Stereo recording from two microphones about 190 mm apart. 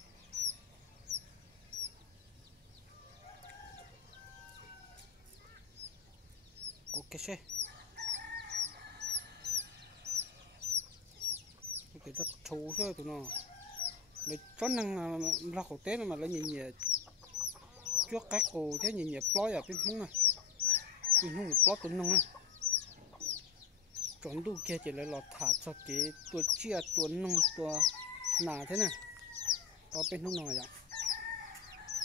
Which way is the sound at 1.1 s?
65° right (ahead or behind).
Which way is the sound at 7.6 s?
65° right (ahead or behind).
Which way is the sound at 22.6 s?
30° right (ahead or behind).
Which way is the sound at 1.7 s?
60° right (ahead or behind).